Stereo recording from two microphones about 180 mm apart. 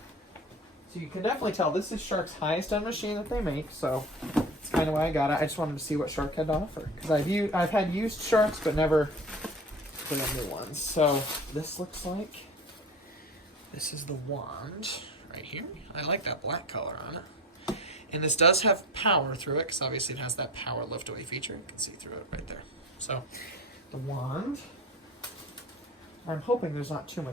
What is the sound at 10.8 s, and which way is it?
Speech, 40° left (ahead or behind).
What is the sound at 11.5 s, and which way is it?
Speech, 25° left (ahead or behind).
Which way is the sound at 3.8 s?
Centre (ahead or behind).